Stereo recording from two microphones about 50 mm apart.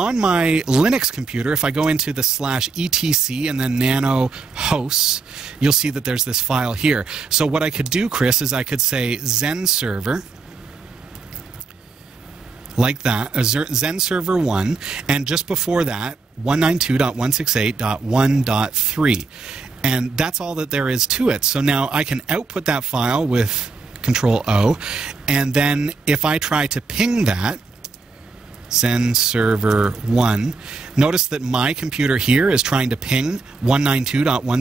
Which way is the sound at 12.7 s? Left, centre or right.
Centre.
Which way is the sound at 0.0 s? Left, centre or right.
Centre.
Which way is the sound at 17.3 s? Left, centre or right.
Centre.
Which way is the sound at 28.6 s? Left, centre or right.
Centre.